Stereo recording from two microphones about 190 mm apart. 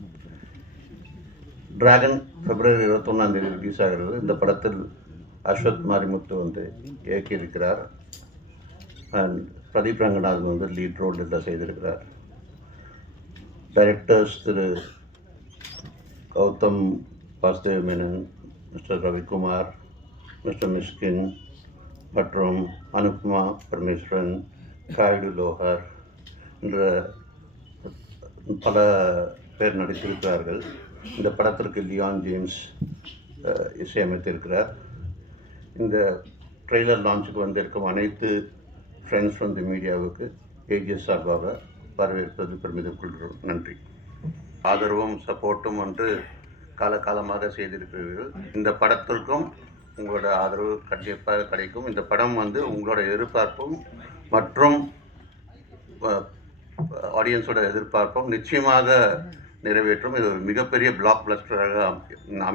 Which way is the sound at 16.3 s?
40° right (ahead or behind).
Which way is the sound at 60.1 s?
60° right (ahead or behind).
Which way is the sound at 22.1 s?
40° right (ahead or behind).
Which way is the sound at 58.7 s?
60° right (ahead or behind).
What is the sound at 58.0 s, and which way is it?
A man's voice, 35° right (ahead or behind).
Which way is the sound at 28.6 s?
40° right (ahead or behind).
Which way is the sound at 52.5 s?
35° right (ahead or behind).